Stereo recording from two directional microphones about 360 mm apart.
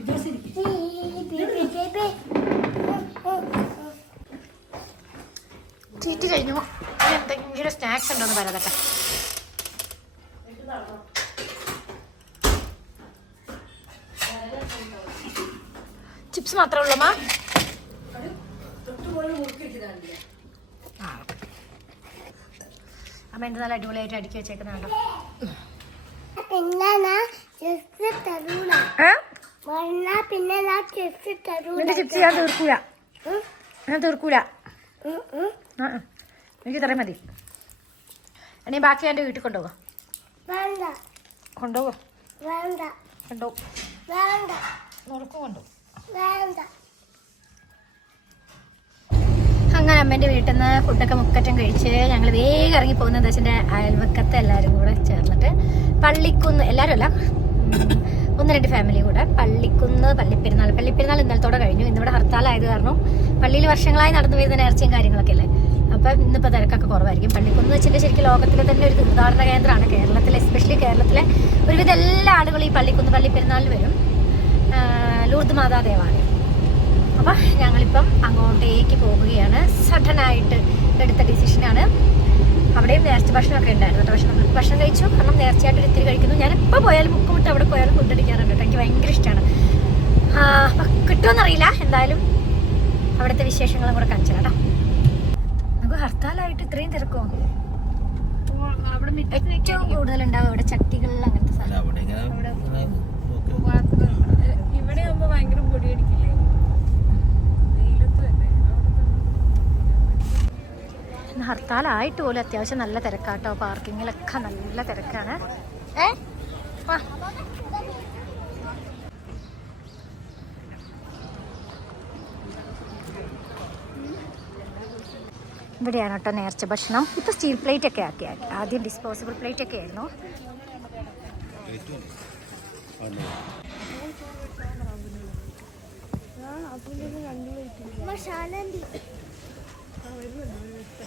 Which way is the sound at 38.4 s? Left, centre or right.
Centre.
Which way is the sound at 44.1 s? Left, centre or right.
Centre.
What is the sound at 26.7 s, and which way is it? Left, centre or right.
A child's voice, centre.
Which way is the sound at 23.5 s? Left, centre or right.
Centre.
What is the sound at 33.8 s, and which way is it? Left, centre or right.
A child's voice, centre.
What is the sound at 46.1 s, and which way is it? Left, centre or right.
A child's voice, right.